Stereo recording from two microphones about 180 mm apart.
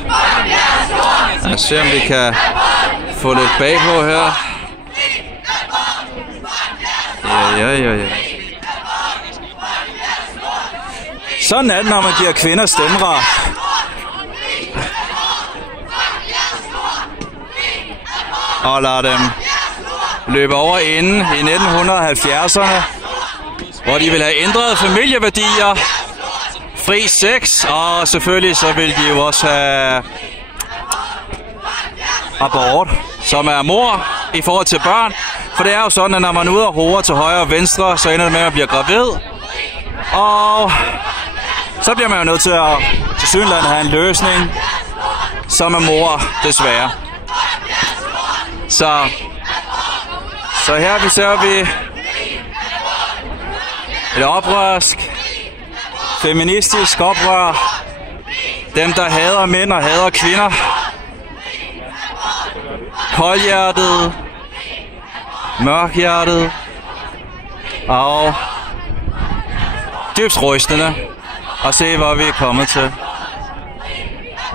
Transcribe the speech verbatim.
Lad os se, om vi kan få lidt bagpå her. Ja, ja, ja, ja. Sådan er det, når man giver kvinder stemmeret. Og lader dem løbe over inden i nitten halvfjerdserne, hvor de vil have ændret familieværdier, fri sex, og selvfølgelig så vil de jo også have abort, som er mor i forhold til børn. For det er jo sådan, at når man er ude og roer til højre og venstre, så ender det med, at man bliver gravid. Og så bliver man jo nødt til at tilsyneladende have en løsning, som er mor, desværre. Så, så her vi ser vi et oprørsk, feministisk oprør. Dem, der hader mænd og hader kvinder. Koldhjertet, mørkhjertet og dybt rystende. Og se, hvor vi er kommet til.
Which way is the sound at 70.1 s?
5° left (ahead or behind).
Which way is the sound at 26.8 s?
5° left (ahead or behind).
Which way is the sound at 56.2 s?
20° left (ahead or behind).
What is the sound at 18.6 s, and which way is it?
Speech, 5° left (ahead or behind).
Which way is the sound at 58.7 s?
5° left (ahead or behind).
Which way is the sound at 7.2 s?
Centre (ahead or behind).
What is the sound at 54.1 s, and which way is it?
Speech, 10° left (ahead or behind).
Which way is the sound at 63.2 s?
5° left (ahead or behind).